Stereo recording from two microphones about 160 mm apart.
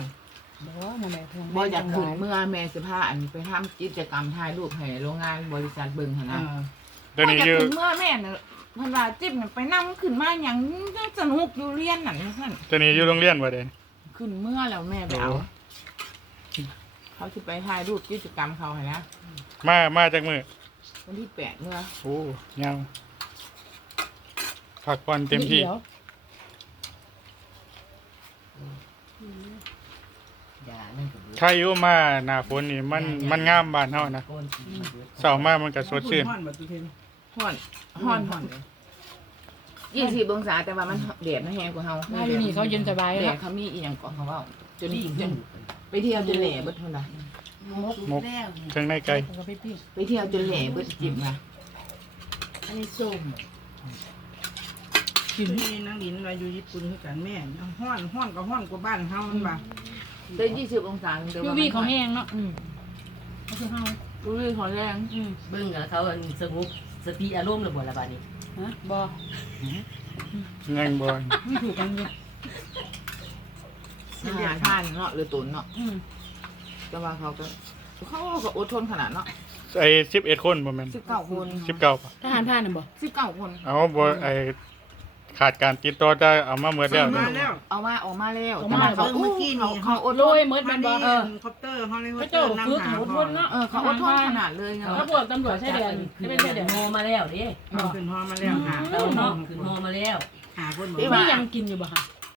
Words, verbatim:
บ่อยากขึ้นเมื่อแม่สิพาอันไปทำกิจกรรมถ่ายรูปให้โรงงานบริษัทเบิ่งหั่นน่ะบ่อยากขึ้นเมื่อแม่น่ะเพิ่นว่าจิ๊บไปนำขึ้นมาหยังสนุกอยู่เรียนนั่นซั่นตอนนี้อยู่โรงเรียนบ่ได้ขึ้นเมื่อแล้วแม่ไปเอาเขาสิไปถ่ายรูปกิจกรรมเขาหั่นนะมามาจากมื้อวันที่แปดเมื่อโอ้ยาวพักผ่อนเต็มที่ใครอยู่มาหน้าฝนนี่มันมันงามบ้านเฮานะเช้ามามันก็สดชื่นฮ้อนฮ้อนฮ้อนยี่สิบองศาแต่ว่ามันแดดมันแห้งกว่าเฮาอยู่นี่เขาเย็นสบายแดดเขามีอีหยังก่อนเขาเว้าจนจนไปเที่ยวจนแหล่เบิดเท่านั้นมกเครื่องในไก่ไปเที่ยวจนแหล่เบิดจิบนะอันนี้ส้มกินนี่นางดินเราอยู่ญี่ปุ่นคือกันแม่ฮ้อนฮ้อนก็ฮ้อนกว่าบ้านเฮามันบ่ได้ยี่สิบองศาเดี๋ยวยูวีเขาแห้งเนาะอืมก็คือเฮายูวีเขาแรงอืมเบิ่งอ่ะเขาสงบสติอารมณ์แล้วบ่ล่ะบัดนี้ฮะบ่ยังบ่ไม่ถูกกันอยู่อาหารทานเนาะหรือตุ๋นเนาะอืมแต่ว่าเขาก็เขาก็อดทนขนาดเนาะไอ้สิบเอ็ดคนบ่แม่นสิบเก้าคนสิบเก้าป่ะทหารทานน่ะบ่สิบเก้าคนเอาบ่ไอ้ขาดการติดต่อได้เอามาเมื่อแล้วเอามาออกมาแล้วแต่ว่าเขาเมื่อกี้นี่เขาอดโรยเมื่อมันบ่เออคอปเตอร์เฮาเลยว่าเตอร์นำหาอดทนเนาะเออเขาอดทนขนาดเลยเนาะแล้วพวกตำรวจชายแดนที่เป็นชายแดนฮอมาแล้วดิขึ้นฮอมาแล้วหาเราเนาะขึ้นฮอมาแล้วหาคนบ่มียังกินอยู่บ่คะ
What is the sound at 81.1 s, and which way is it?
Speech, 15° right (ahead or behind).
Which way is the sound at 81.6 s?
5° left (ahead or behind).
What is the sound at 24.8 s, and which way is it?
A man's voice, centre (ahead or behind).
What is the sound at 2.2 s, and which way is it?
Speech, 20° right (ahead or behind).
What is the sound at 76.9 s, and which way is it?
Speech, 15° right (ahead or behind).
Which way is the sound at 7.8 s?
15° right (ahead or behind).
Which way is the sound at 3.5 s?
10° right (ahead or behind).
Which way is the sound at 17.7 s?
15° right (ahead or behind).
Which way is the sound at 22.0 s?
10° right (ahead or behind).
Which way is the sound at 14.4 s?
25° right (ahead or behind).